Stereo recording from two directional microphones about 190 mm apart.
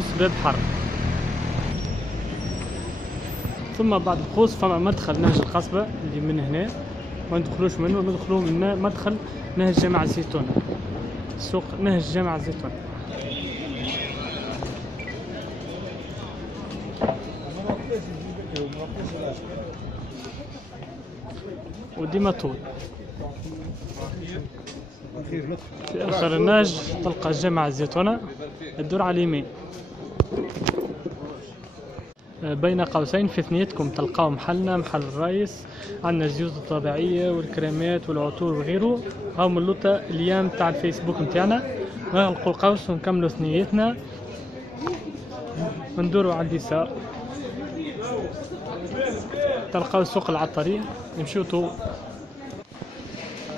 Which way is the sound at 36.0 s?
5° right (ahead or behind).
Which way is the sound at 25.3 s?
50° left (ahead or behind).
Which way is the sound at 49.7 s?
5° right (ahead or behind).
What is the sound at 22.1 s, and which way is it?
Speech, 5° right (ahead or behind).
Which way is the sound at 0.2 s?
5° right (ahead or behind).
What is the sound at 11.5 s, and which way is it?
Speech, 10° right (ahead or behind).